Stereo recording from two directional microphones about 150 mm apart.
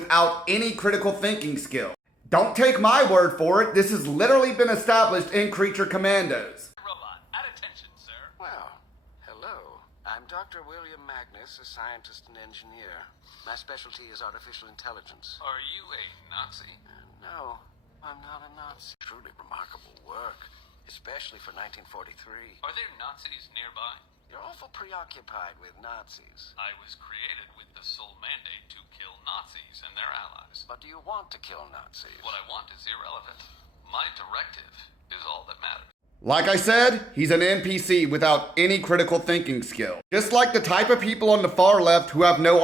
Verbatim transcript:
without any critical thinking skill. Don't take my word for it. This has literally been established in Creature Commandos. Robot, at attention, sir. Well, hello. I'm Doctor William Magnus, a scientist and engineer. My specialty is artificial intelligence. Are you a Nazi? Uh, no, I'm not a Nazi. Truly remarkable work, especially for nineteen forty-three. Are there Nazis nearby? You're awful preoccupied with Nazis. I was created with the sole mandate to kill Nazis and their allies. But do you want to kill Nazis? What I want is irrelevant. My directive is all that matters. Like I said, he's an N P C without any critical thinking skill. Just like the type of people on the far left who have no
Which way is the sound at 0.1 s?
5° left (ahead or behind).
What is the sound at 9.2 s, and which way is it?
A man's voice, 30° left (ahead or behind).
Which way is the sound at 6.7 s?
30° left (ahead or behind).